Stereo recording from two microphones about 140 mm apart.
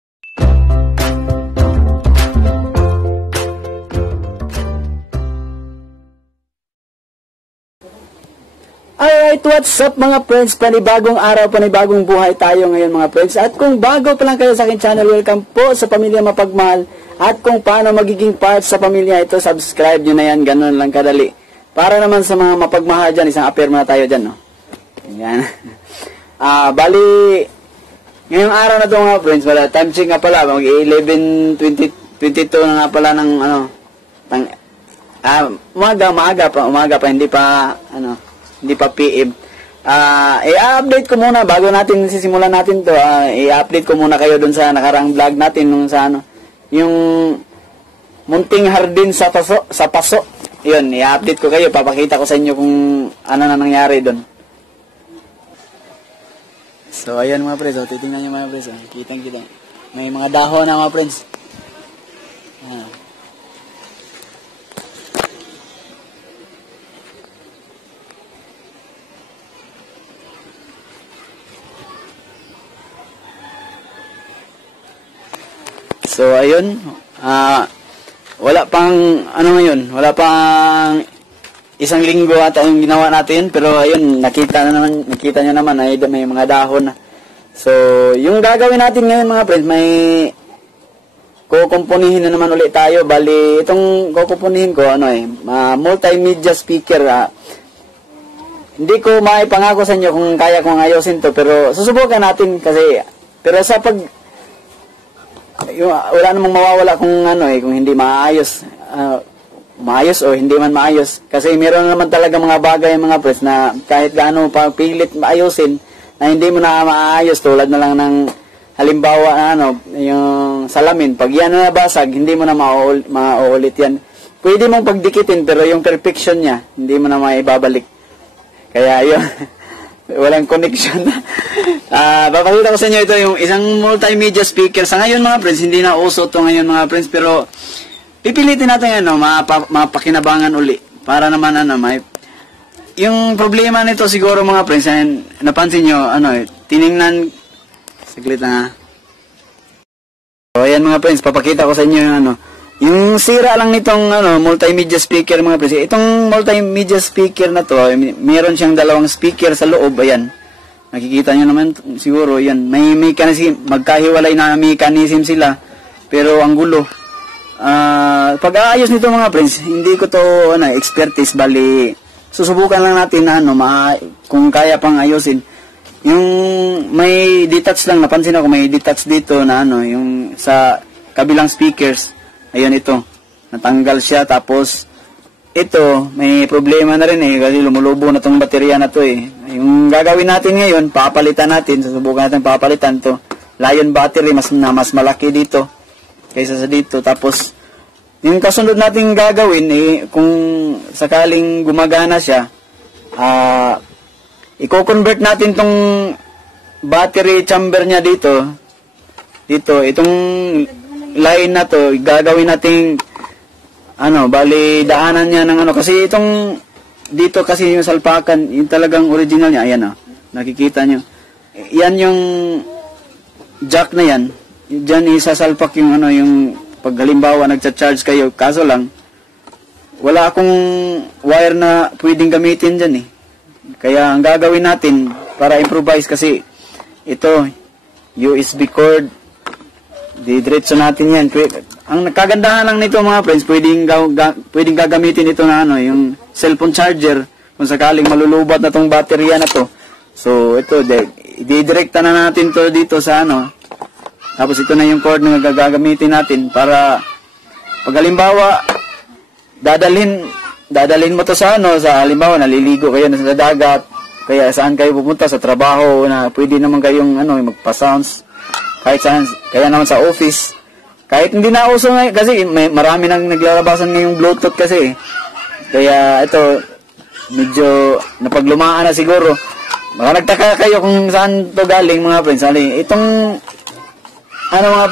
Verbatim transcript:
Alright, what's up mga friends? Panibagong araw, panibagong buhay tayo ngayon mga friends. At kung bago pa lang kayo sa akin channel, welcome po sa Pamilya Mapagmahal. At kung paano magiging part sa pamilya ito, subscribe nyo na yan, ganun lang kadali. Para naman sa mga mapagmahal dyan, isang affirm na tayo dyan, no? Ayan. Ah, bali, ngayong araw na ito mga friends, wala, time check nga pala, mag eleven twenty-two na nga pala ng, ano, tang, ah, umaga, maaga pa, umaga pa, hindi pa, ano, hindi pa P M. Ah, uh, i-update ko muna bago natin sisimulan natin 'to. Uh, i-update ko muna kayo doon sa nakarang vlog natin nung sa ano, yung munting hardin sa paso, sa paso. 'Yun, i-update ko kayo, papakita ko sa inyo kung ano na nangyari doon. So, ayan mga friends, oh, titingnan niyo mga friends, oh. Kitang-kita. May mga dahon na mga friends. Ah. So, ayun, uh, wala pang, ano ngayon, wala pang isang linggo ata yung ginawa natin, pero ayun, nakita na naman, nakita nyo naman, ay may mga dahon na. So, yung gagawin natin ngayon mga friends, may kukumpunihin na naman ulit tayo. Bali, itong kukumpunihin ko, ano eh, uh, multimedia speaker. Uh, hindi ko maipangako sa inyo kung kaya kong ayusin to, pero susubukan natin kasi, pero sa pag, yung, wala namang mawawala kung ano eh, kung hindi maayos, uh, maayos o hindi man maayos. Kasi meron naman talaga mga bagay mga friends na kahit gaano pa pilit maayusin, na hindi mo na maayos, tulad na lang ng halimbawa ano, yung salamin. Pag yan na nabasag, hindi mo na mauulit yan. Pwede mong pagdikitin, pero yung perfection niya, hindi mo na maibabalik. Kaya yun, walang connection. Ah, uh, papakita ko sa inyo ito yung isang multimedia speaker. Sa ngayon mga friends, hindi na uso to ngayon mga friends, pero pipilitin natin ano, mapa, mapakinabangan uli para naman ano, may yung problema nito siguro mga friends, napansin nyo, ano, tiningnan saglit lang ha. So ayan mga friends, papakita ko sa inyo yung ano, yung sira lang nitong ano, multimedia speaker mga friends. Itong multimedia speaker na to, meron siyang dalawang speaker sa loob, ayan. Nakikita nyo naman siguro, yan. May mechanism, magkahiwalay na mechanism sila, pero ang gulo. Uh, pag-aayos nito mga friends, hindi ko to ano, expertise, bali susubukan lang natin na ano, ma kung kaya pang ayusin. Yung may detach lang, napansin ako may detach dito na ano, yung sa kabilang speakers. Ayun ito, natanggal siya, tapos ito, may problema na rin eh, kasi lumulubo na itong baterya na to eh. Yung gagawin natin ngayon, papalitan natin, susubukan natin papalitan to. Lion battery, mas, na, mas malaki dito, kaysa sa dito. Tapos, yung kasunod natin gagawin eh, kung sakaling gumagana siya, ah, uh, i-convert natin tong battery chamber niya dito, dito, itong line na to, gagawin natin ano, bali daanan niya ng ano, kasi itong dito kasi yung salpakan, yung talagang original niya, ayan oh, nakikita nyo, yan yung jack na yan, dyan isasalpak yung ano, yung pag halimbawa nagcha-charge kayo, kaso lang wala akong wire na pwedeng gamitin dyan eh, kaya ang gagawin natin para improvise, kasi ito U S B cord, didiretso natin yan. Ang kagandahan lang nito mga friends, pwedeng, ga, pwedeng gagamitin ito na ano, yung cellphone charger, kung sakaling malulubat na tong baterya na to. So, ito, i-direkta na natin to dito sa ano. Tapos ito na yung cord na gagamitin natin para, pag halimbawa, dadalhin, dadalhin mo to sa ano, sa halimbawa, naliligo kayo na sa dagat, kaya saan kayo pupunta, sa trabaho, na pwede naman kayong ano, magpa-sounds, kahit saan, kaya naman sa office. Kahit hindi na uso ngayon, kasi may, marami nang naglalabasan ngayong Bluetooth kasi. Kaya ito, medyo napaglumaan na siguro. Baka nagtaka kayo kung saan to galing mga friends. Itong, ano mga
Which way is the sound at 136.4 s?
15° left (ahead or behind).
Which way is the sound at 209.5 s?
15° right (ahead or behind).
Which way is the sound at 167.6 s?
5° right (ahead or behind).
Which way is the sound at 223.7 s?
Centre (ahead or behind).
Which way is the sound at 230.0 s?
Centre (ahead or behind).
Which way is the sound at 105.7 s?
Centre (ahead or behind).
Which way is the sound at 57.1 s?
10° left (ahead or behind).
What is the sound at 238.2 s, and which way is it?
Speech, 10° right (ahead or behind).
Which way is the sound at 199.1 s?
10° right (ahead or behind).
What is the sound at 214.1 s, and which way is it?
A man's voice, 10° right (ahead or behind).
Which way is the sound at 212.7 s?
10° right (ahead or behind).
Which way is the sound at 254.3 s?
10° right (ahead or behind).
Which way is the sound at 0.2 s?
Centre (ahead or behind).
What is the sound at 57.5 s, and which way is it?
Speech, 30° left (ahead or behind).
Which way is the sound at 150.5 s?
Centre (ahead or behind).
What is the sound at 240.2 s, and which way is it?
Speech, 5° right (ahead or behind).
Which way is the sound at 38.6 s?
5° right (ahead or behind).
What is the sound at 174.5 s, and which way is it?
Speech, 15° right (ahead or behind).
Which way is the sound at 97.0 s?
5° left (ahead or behind).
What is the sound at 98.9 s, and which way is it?
A man's voice, centre (ahead or behind).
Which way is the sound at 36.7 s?
Centre (ahead or behind).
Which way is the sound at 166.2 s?
Centre (ahead or behind).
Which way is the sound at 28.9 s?
5° left (ahead or behind).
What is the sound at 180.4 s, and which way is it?
Speech, 5° right (ahead or behind).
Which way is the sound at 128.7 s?
Centre (ahead or behind).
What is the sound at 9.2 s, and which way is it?
A man's voice, 5° right (ahead or behind).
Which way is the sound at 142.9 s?
5° left (ahead or behind).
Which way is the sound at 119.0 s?
5° left (ahead or behind).